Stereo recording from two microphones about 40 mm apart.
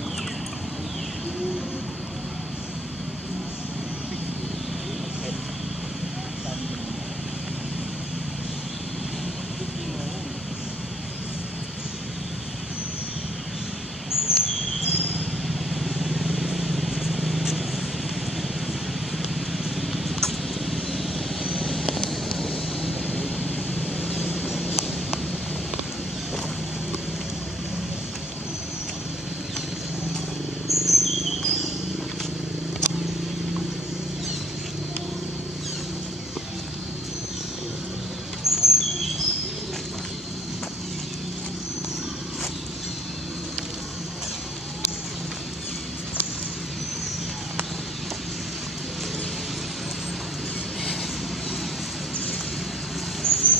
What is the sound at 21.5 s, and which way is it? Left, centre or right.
Vehicle, centre.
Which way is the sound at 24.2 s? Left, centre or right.
Centre.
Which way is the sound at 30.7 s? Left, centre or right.
Centre.